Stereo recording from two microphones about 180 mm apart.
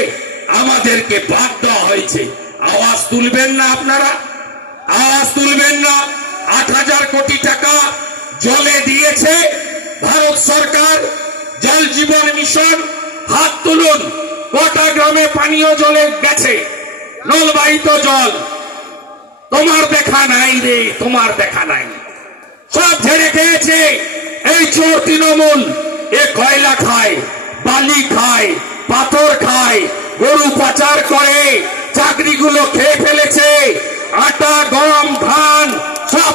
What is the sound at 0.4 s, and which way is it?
Music, 70° right (ahead or behind).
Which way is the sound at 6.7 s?
75° right (ahead or behind).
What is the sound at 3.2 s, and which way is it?
A man's voice, 85° right.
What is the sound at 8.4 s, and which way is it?
A man's voice, 90° right.